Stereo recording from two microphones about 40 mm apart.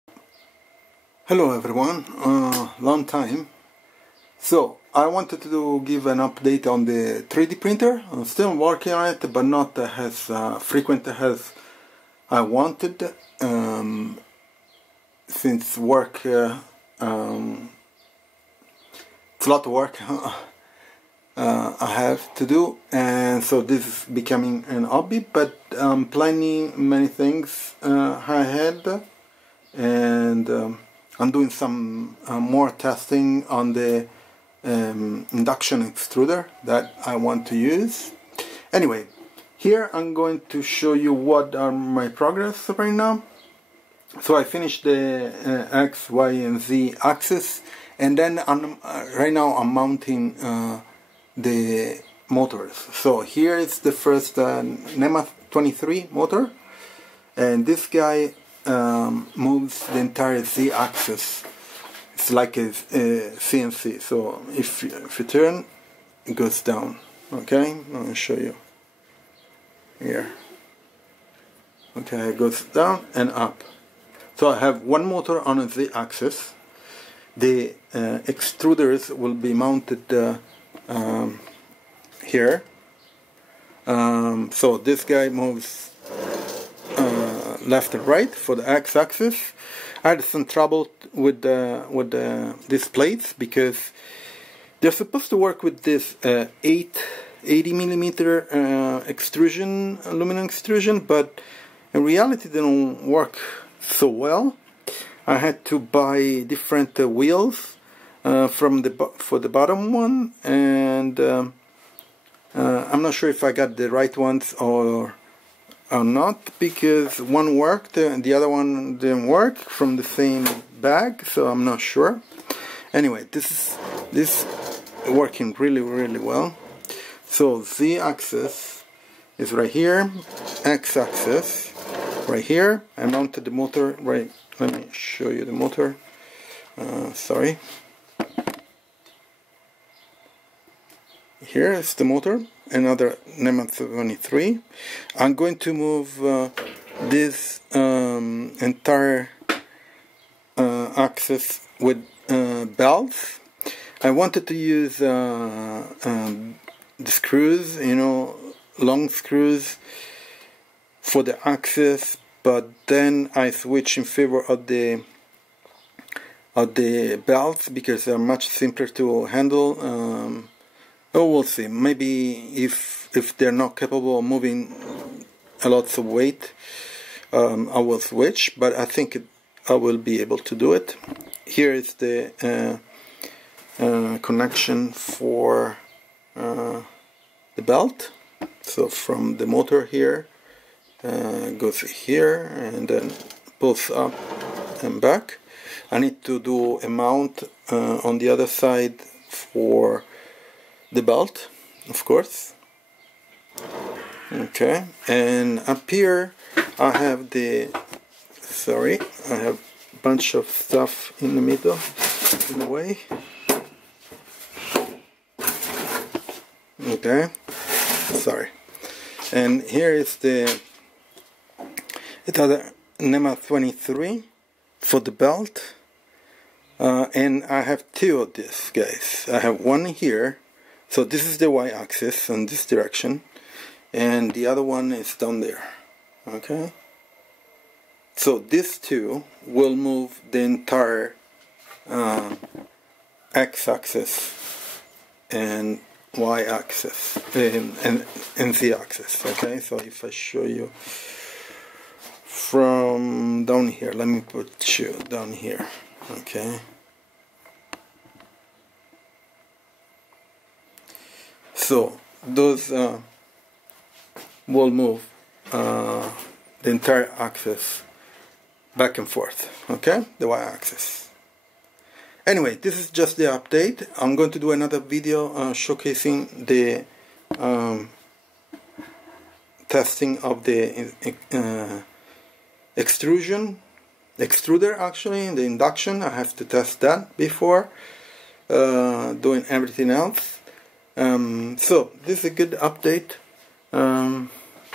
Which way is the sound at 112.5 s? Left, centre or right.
Left.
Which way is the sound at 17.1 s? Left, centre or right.
Left.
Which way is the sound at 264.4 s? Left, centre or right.
Left.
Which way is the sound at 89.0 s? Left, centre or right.
Left.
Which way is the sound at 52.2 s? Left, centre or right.
Centre.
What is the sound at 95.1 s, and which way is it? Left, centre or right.
Speech, left.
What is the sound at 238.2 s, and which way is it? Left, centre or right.
Speech, centre.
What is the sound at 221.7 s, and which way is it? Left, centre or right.
Speech, centre.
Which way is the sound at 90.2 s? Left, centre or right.
Centre.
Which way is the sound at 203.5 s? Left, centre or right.
Centre.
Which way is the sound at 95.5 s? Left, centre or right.
Centre.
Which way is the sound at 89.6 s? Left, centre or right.
Left.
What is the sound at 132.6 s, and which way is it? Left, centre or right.
Speech, left.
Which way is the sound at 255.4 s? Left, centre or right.
Centre.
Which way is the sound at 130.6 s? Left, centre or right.
Centre.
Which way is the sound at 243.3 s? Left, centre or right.
Centre.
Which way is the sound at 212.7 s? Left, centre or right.
Centre.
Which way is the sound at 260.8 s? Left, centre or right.
Centre.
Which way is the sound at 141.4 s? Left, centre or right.
Centre.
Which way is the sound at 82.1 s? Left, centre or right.
Centre.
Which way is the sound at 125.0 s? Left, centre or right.
Centre.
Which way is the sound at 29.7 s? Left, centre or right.
Left.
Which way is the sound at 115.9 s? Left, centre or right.
Left.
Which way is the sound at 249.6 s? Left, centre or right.
Centre.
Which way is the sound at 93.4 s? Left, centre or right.
Left.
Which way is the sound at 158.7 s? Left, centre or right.
Centre.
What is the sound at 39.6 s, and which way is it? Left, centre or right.
Speech, left.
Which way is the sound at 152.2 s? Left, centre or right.
Centre.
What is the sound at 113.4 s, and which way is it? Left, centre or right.
Speech, centre.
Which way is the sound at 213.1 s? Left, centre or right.
Centre.